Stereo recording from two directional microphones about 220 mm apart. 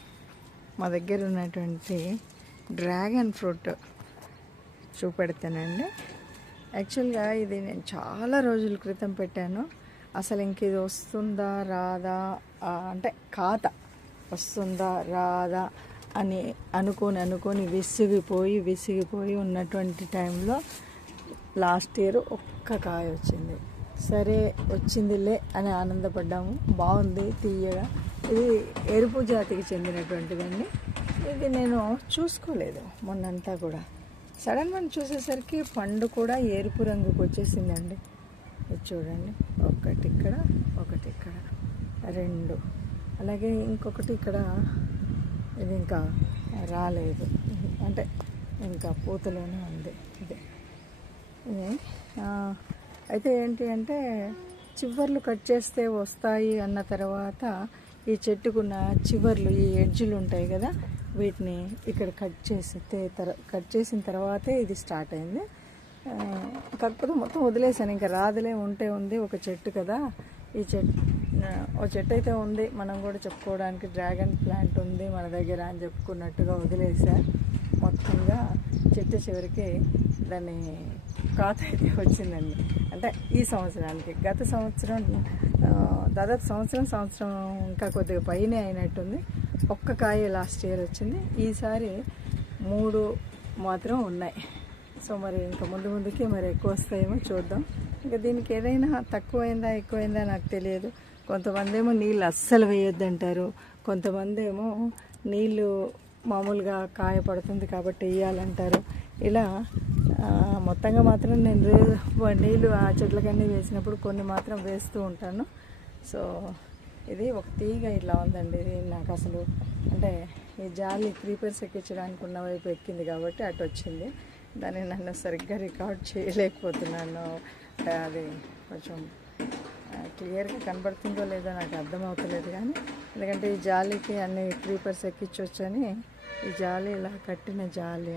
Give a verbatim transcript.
మా దగ్గర ఉన్నటువంటి డ్రాగన్ ఫ్రూట్ చూపెడతానండి. యాక్చువల్గా ఇది నేను చాలా రోజుల క్రితం పెట్టాను. అసలు ఇంక ఇది వస్తుందా రాదా అంటే ఖాత వస్తుందా రాదా అని అనుకొని అనుకొని విసిగిపోయి విసిగిపోయి ఉన్నటువంటి టైంలో లాస్ట్ ఇయర్ ఒక్క కాయ వచ్చింది. సరే వచ్చిందిలే అని ఆనందపడ్డాము. బాగుంది తీయగా. ఇది ఎరుపు జాతికి చెందినటువంటిదండి. ఇది నేను చూసుకోలేదు మొన్నంతా కూడా. సడన్ వన్ చూసేసరికి పండు కూడా ఎరుపు రంగుకు వచ్చేసిందండి. ఇది చూడండి, ఒకటి ఇక్కడ ఒకటి ఇక్కడ రెండు, అలాగే ఇంకొకటి ఇక్కడ. ఇది ఇంకా రాలేదు, అంటే ఇంకా పూతలోనే ఉంది. ఇదే ఇది అయితే ఏంటి అంటే చివర్లు కట్ చేస్తే వస్తాయి అన్న తర్వాత ఈ చెట్టుకున్న చివర్లు ఈ ఎడ్జులు ఉంటాయి కదా, వీటిని ఇక్కడ కట్ చేస్తే తర కట్ చేసిన తర్వాతే ఇది స్టార్ట్ అయింది. కాకపోతే మొత్తం వదిలేసాను, ఇంకా రాదులే, ఉంటే ఉంది ఒక చెట్టు కదా. ఈ చెట్టు ఒక చెట్టు అయితే ఉంది, మనం కూడా చెప్పుకోవడానికి డ్రాగన్ ప్లాంట్ ఉంది మన దగ్గర అని చెప్పుకున్నట్టుగా వదిలేసా. మొత్తంగా చెట్టు చివరికి దాన్ని కాత అయితే వచ్చిందండి. అంటే ఈ సంవత్సరానికి, గత సంవత్సరం దాదాపు సంవత్సరం సంవత్సరం ఇంకా కొద్దిగా పైనే అయినట్టుంది. ఒక్క కాయ లాస్ట్ ఇయర్ వచ్చింది, ఈసారి మూడు మాత్రం ఉన్నాయి. సో మరి ఇంకా ముందు ముందుకి మరి ఎక్కువ వస్తాయేమో చూద్దాం. ఇంకా దీనికి ఏదైనా తక్కువైందా ఎక్కువైందా నాకు తెలియదు. కొంతమంది ఏమో నీళ్ళు అస్సలు వేయొద్దంటారు, కొంతమంది ఏమో నీళ్ళు మామూలుగా కాయ పడుతుంది కాబట్టి వేయాలంటారు. ఇలా మొత్తంగా మాత్రం నేను రే నీళ్ళు ఆ చెట్లకన్నీ వేసినప్పుడు కొన్ని మాత్రం వేస్తూ ఉంటాను. సో ఇది ఒక తీగ ఇట్లా ఉందండి. ఇది నాకు అసలు అంటే ఈ జాలి క్రీపర్స్ ఎక్కించడానికి ఉన్న వైపు ఎక్కింది కాబట్టి అటు వచ్చింది. దాన్ని నన్ను సరిగ్గా రికార్డ్ చేయలేకపోతున్నాను. అంటే అది కొంచెం క్లియర్గా కనబడుతుందో లేదో నాకు అర్థమవుతలేదు. కానీ ఎందుకంటే ఈ జాలీకి అన్ని క్రీపర్స్ ఎక్కించవచ్చని ఈ జాలి ఇలా కట్టిన జాలి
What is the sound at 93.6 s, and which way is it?
Speech, 5° right (ahead or behind).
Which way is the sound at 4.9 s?
Centre (ahead or behind).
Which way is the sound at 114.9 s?
Centre (ahead or behind).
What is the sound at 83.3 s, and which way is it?
Speech, 10° right (ahead or behind).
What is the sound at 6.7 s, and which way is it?
Speech, centre (ahead or behind).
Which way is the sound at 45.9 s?
15° right (ahead or behind).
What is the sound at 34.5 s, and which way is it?
Speech, centre (ahead or behind).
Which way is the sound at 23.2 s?
15° right (ahead or behind).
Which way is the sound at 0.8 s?
Centre (ahead or behind).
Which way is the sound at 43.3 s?
10° right (ahead or behind).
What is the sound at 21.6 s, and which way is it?
Speech, 10° right (ahead or behind).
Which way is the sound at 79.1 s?
5° right (ahead or behind).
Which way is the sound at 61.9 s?
15° right (ahead or behind).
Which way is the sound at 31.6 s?
5° right (ahead or behind).